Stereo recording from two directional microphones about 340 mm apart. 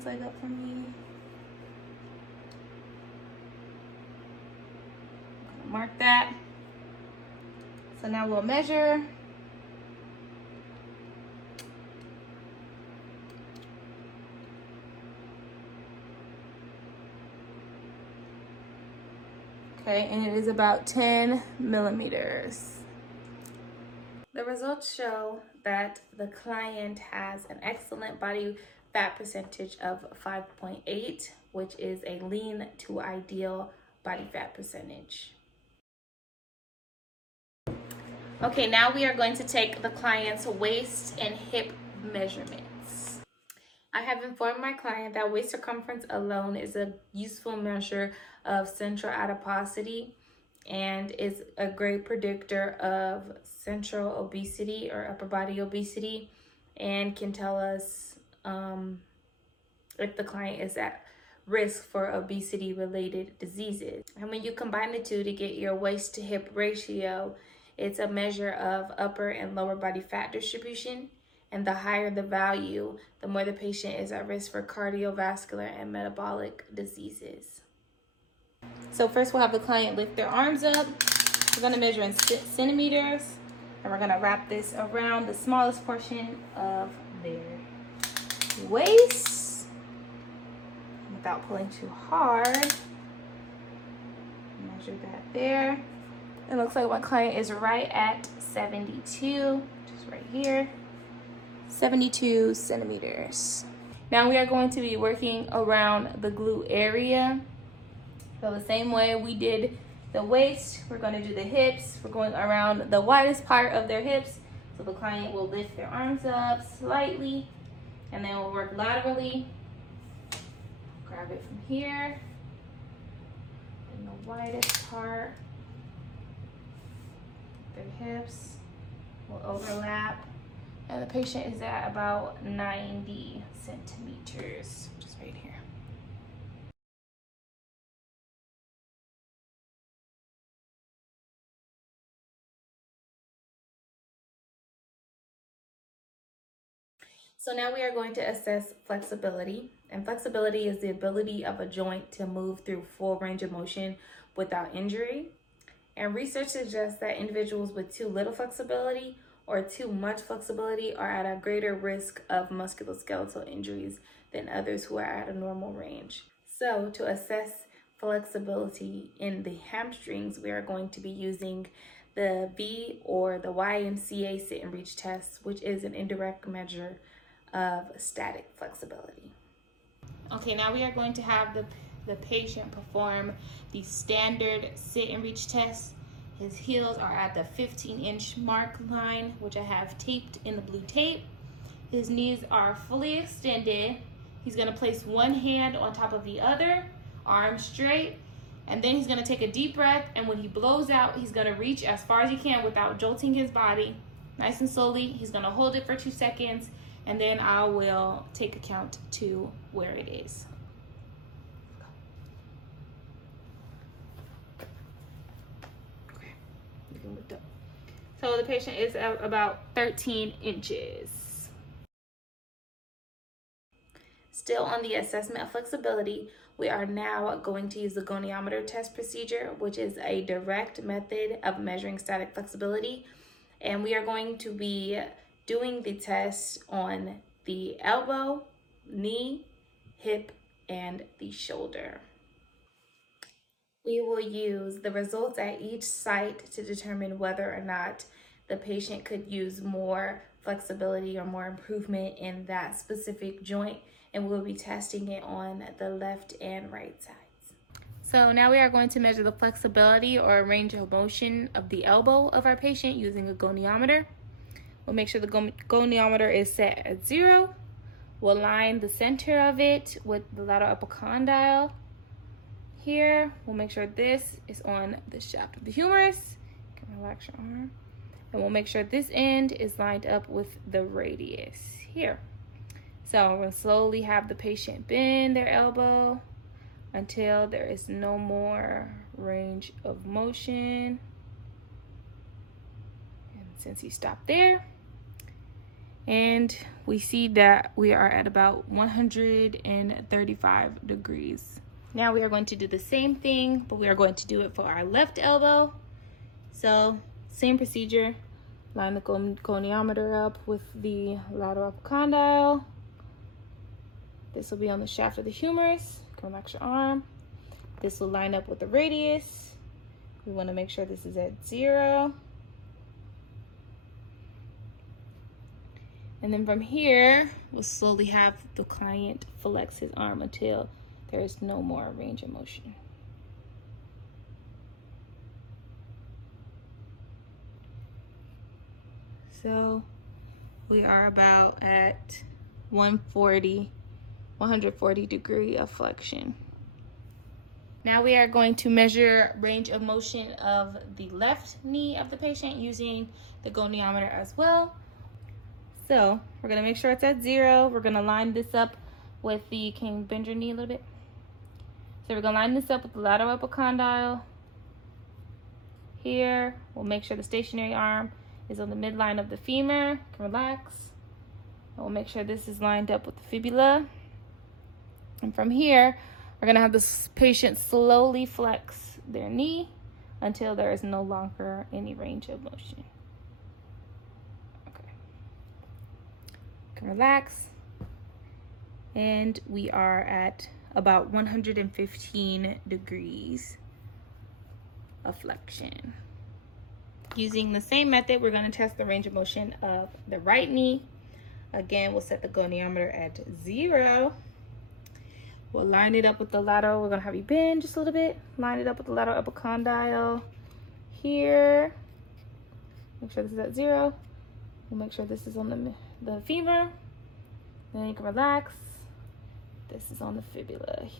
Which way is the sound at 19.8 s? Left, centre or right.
Centre.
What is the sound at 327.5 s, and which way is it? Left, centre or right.
A woman's voice, centre.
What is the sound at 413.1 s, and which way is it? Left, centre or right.
Speech, centre.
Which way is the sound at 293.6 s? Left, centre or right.
Right.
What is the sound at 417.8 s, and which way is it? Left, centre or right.
Speech, centre.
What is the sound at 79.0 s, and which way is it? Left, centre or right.
A woman's voice, centre.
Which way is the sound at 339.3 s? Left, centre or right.
Left.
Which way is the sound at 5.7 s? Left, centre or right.
Centre.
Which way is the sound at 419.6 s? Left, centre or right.
Centre.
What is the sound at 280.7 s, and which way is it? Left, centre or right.
Speech, right.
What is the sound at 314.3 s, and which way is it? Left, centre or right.
Speech, centre.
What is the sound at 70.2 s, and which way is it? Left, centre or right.
Speech, centre.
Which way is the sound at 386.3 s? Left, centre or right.
Right.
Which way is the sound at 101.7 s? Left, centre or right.
Centre.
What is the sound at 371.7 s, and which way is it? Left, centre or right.
Speech, centre.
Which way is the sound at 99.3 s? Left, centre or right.
Centre.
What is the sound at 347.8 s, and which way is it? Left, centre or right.
Speech, right.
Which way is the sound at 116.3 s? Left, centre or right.
Centre.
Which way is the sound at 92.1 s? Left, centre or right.
Centre.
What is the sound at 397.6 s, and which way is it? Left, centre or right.
A woman's voice, centre.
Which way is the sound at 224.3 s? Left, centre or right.
Centre.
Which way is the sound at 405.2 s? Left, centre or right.
Left.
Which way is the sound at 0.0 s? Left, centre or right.
Centre.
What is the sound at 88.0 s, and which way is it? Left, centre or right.
Typing, centre.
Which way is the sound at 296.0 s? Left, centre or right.
Right.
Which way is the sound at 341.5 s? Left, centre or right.
Left.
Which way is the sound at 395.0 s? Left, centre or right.
Right.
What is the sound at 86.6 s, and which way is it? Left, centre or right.
Music, centre.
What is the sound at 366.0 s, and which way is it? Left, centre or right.
Speech, centre.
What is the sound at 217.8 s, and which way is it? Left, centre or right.
A woman's voice, centre.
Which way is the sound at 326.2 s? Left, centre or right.
Centre.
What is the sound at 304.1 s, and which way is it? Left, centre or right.
A woman's voice, centre.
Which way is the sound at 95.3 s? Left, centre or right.
Centre.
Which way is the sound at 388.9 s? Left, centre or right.
Right.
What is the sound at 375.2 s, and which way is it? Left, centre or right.
Speech, right.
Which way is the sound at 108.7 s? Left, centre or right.
Centre.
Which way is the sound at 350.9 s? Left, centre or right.
Centre.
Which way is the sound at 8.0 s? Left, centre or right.
Centre.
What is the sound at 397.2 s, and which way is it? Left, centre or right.
Speech, centre.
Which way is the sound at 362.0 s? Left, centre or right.
Centre.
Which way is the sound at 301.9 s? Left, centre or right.
Centre.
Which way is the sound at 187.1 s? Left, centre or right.
Right.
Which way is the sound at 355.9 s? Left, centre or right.
Right.